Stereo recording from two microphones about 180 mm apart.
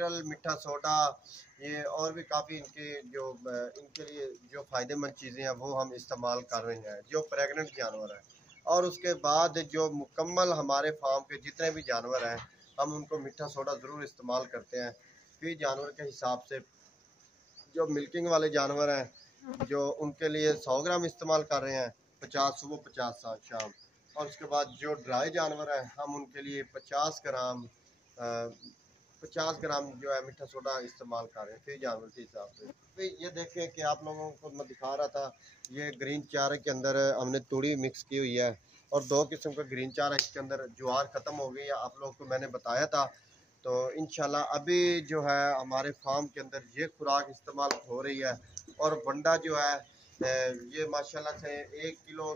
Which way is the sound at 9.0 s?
15° left (ahead or behind).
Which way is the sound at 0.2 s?
5° right (ahead or behind).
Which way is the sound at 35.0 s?
5° right (ahead or behind).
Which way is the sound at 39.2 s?
15° right (ahead or behind).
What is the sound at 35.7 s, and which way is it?
Speech, 10° right (ahead or behind).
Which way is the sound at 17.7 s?
5° right (ahead or behind).